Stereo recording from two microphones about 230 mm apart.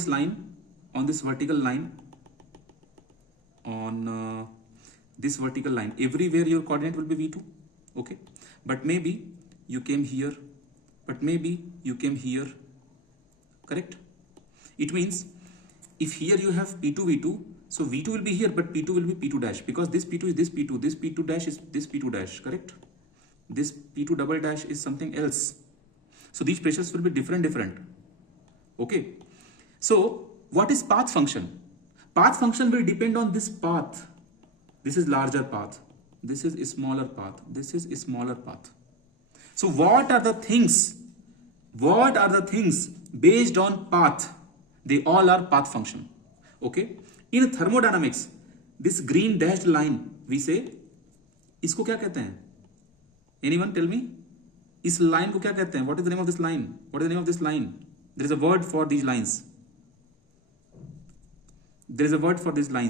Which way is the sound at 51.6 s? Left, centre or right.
Right.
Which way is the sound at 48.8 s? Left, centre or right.
Right.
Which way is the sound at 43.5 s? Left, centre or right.
Right.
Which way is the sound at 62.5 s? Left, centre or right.
Right.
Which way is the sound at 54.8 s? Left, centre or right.
Right.